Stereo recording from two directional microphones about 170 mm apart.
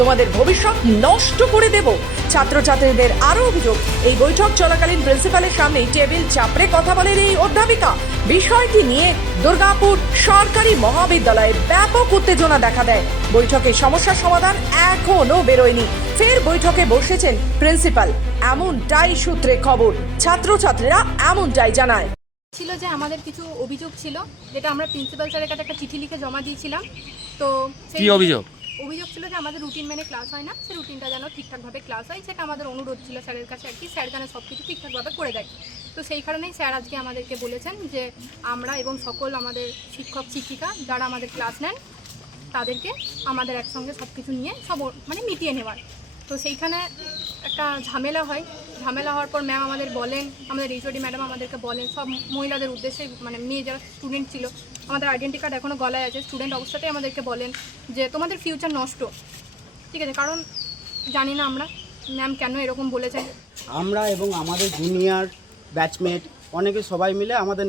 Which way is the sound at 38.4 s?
20° right (ahead or behind).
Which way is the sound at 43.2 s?
20° right (ahead or behind).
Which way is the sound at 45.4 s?
10° right (ahead or behind).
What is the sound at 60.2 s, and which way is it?
Speech, 25° right (ahead or behind).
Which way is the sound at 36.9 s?
30° right (ahead or behind).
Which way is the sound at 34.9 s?
20° right (ahead or behind).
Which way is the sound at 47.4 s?
15° right (ahead or behind).